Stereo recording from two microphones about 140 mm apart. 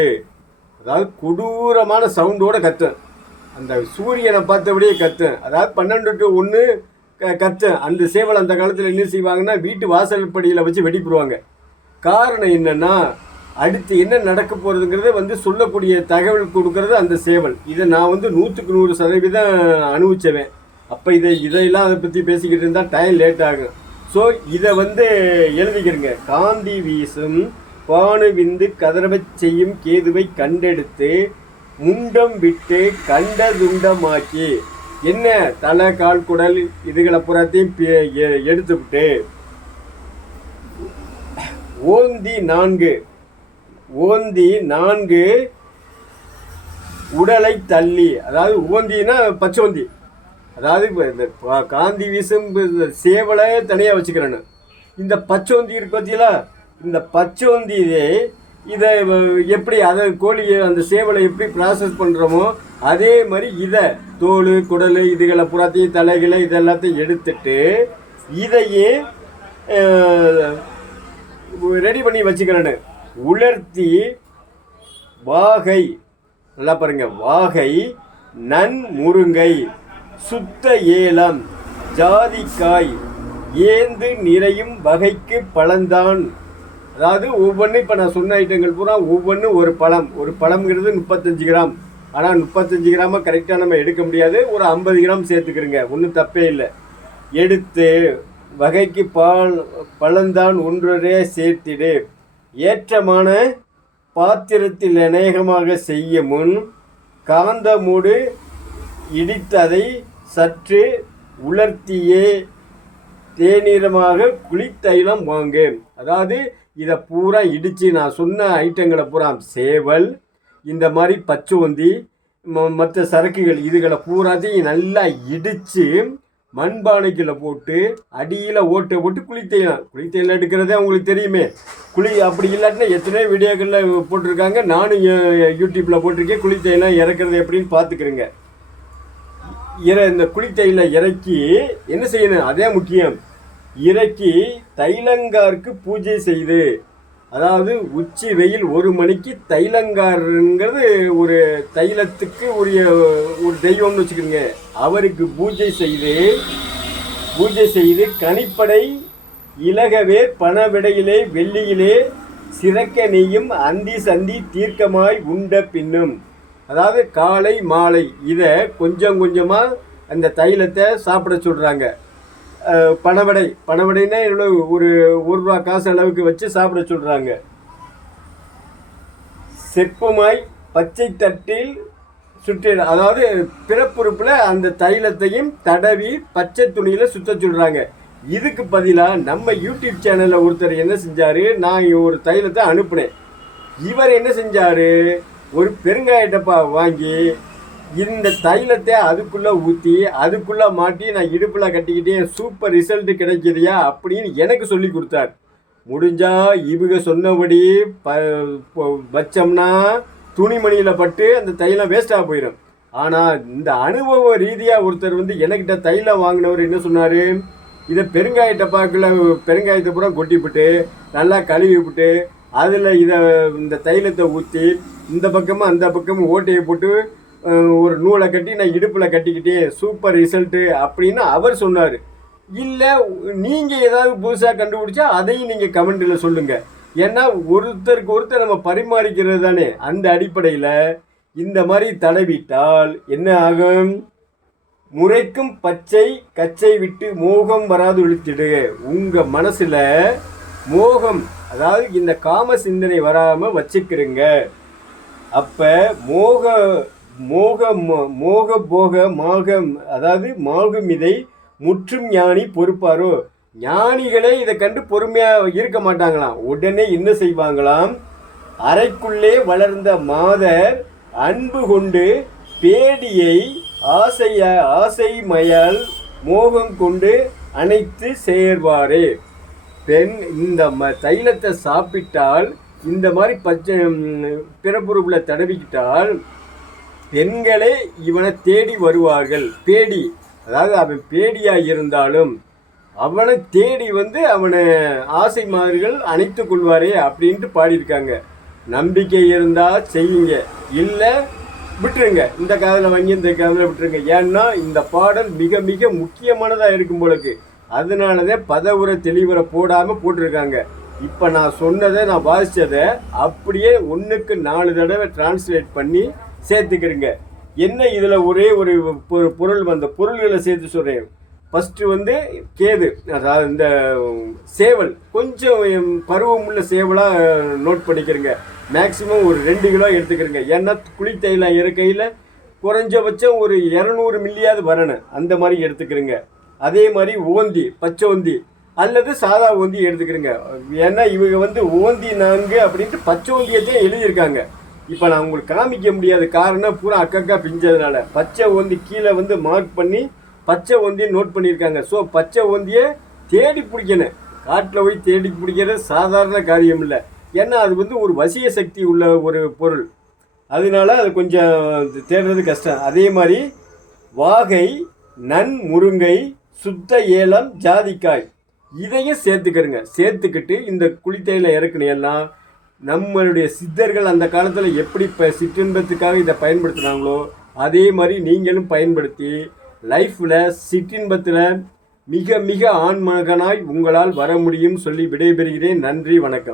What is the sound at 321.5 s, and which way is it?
Speech, 30° right (ahead or behind).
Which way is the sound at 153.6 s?
30° right (ahead or behind).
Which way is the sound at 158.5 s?
45° right (ahead or behind).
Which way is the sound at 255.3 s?
45° right (ahead or behind).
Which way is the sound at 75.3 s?
45° right (ahead or behind).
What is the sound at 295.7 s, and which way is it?
A man's voice, 30° right (ahead or behind).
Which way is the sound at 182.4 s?
40° right (ahead or behind).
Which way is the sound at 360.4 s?
40° right (ahead or behind).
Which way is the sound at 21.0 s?
45° right (ahead or behind).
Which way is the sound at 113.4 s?
40° right (ahead or behind).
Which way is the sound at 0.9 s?
35° right (ahead or behind).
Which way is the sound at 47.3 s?
40° right (ahead or behind).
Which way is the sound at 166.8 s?
35° right (ahead or behind).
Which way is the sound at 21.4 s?
30° right (ahead or behind).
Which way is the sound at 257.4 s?
45° right (ahead or behind).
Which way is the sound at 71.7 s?
30° right (ahead or behind).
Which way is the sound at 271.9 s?
45° right (ahead or behind).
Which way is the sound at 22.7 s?
35° right (ahead or behind).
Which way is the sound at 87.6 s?
35° right (ahead or behind).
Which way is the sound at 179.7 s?
45° right (ahead or behind).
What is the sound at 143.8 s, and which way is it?
Speech, 45° right (ahead or behind).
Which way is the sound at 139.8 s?
40° right (ahead or behind).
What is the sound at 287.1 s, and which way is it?
Speech, 30° right (ahead or behind).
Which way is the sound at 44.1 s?
45° right (ahead or behind).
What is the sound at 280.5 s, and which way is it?
Speech, 30° right (ahead or behind).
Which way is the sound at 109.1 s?
40° right (ahead or behind).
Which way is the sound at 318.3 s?
40° right (ahead or behind).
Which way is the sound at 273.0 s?
45° right (ahead or behind).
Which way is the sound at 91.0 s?
35° right (ahead or behind).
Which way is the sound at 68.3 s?
40° right (ahead or behind).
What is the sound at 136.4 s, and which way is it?
Speech, 30° right (ahead or behind).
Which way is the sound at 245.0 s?
45° right (ahead or behind).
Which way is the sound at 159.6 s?
45° right (ahead or behind).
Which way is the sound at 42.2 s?
40° right (ahead or behind).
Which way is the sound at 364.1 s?
40° right (ahead or behind).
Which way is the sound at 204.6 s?
35° right (ahead or behind).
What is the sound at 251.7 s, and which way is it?
Speech, 35° right (ahead or behind).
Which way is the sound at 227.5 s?
30° right (ahead or behind).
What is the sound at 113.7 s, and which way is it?
Speech, 40° right (ahead or behind).